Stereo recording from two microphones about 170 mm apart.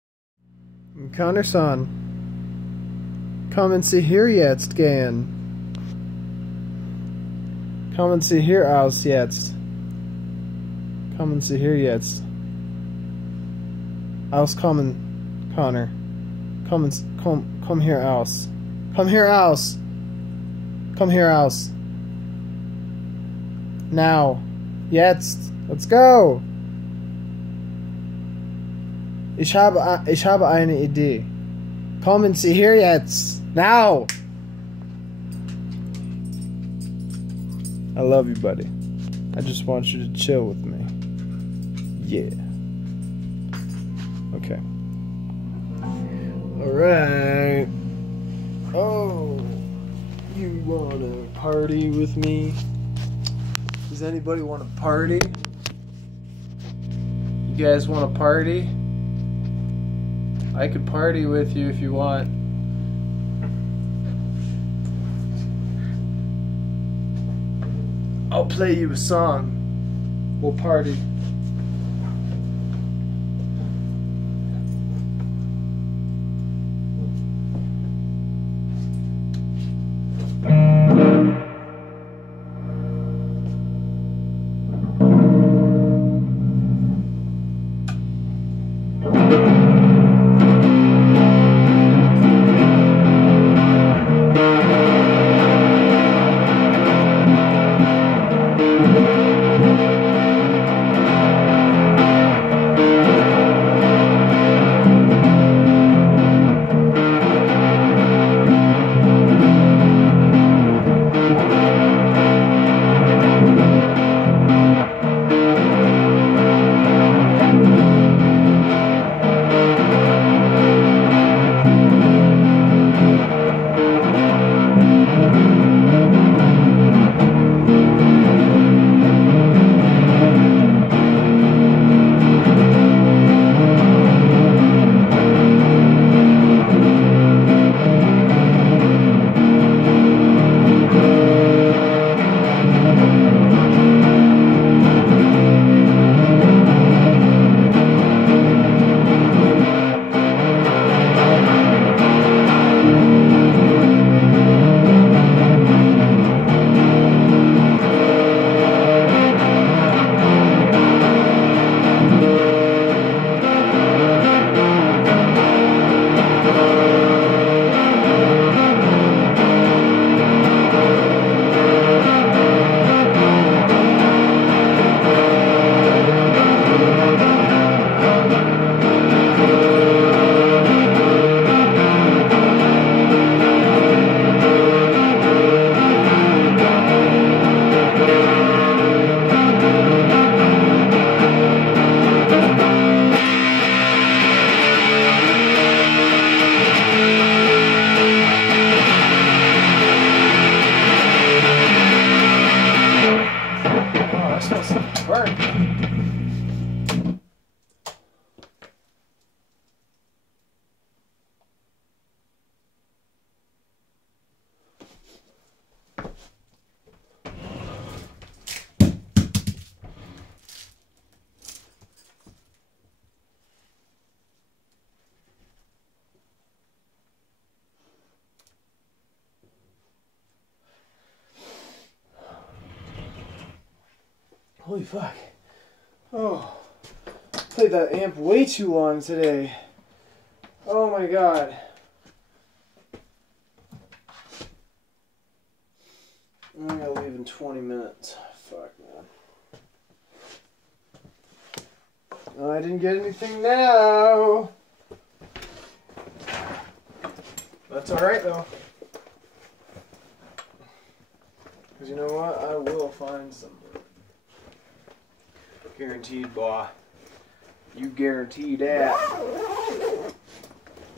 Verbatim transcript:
Connor-san, kommen Sie hier jetzt gehen. Kommen Sie hier aus jetzt. Kommen Sie hier jetzt. Auskommen, Connor. Kommen, komm, komm hier aus. Komm hier aus. Komm hier aus. Now. Jetzt. Let's go. Ich habe, ich habe eine Idee. Kommen Sie hier jetzt. Now. I love you, buddy. I just want you to chill with me. Yeah. Okay. Alright. Oh. You wanna party with me? Does anybody want to party? You guys want to party? I could party with you if you want. I'll play you a song. We'll party. Holy fuck. Oh, played that amp way too long today. Oh my god. I'm gonna leave in twenty minutes. Fuck, man. Oh, I didn't get anything now. That's alright though. Because you know what? I will find something. Guaranteed, boy. You guarantee that.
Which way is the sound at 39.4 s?
10° left (ahead or behind).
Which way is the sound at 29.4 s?
15° left (ahead or behind).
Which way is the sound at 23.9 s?
20° left (ahead or behind).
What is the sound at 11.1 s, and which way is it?
Speech, 10° left (ahead or behind).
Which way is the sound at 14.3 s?
15° left (ahead or behind).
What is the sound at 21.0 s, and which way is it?
Speech, 25° left (ahead or behind).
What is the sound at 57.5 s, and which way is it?
Speech, 5° right (ahead or behind).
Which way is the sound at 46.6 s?
70° left (ahead or behind).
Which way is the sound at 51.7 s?
40° left (ahead or behind).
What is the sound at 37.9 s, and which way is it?
Speech, 35° left (ahead or behind).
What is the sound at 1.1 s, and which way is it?
Speech, 10° left (ahead or behind).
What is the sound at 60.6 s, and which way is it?
Speech, 5° right (ahead or behind).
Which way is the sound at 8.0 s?
10° left (ahead or behind).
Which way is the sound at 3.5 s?
10° left (ahead or behind).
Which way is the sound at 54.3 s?
30° right (ahead or behind).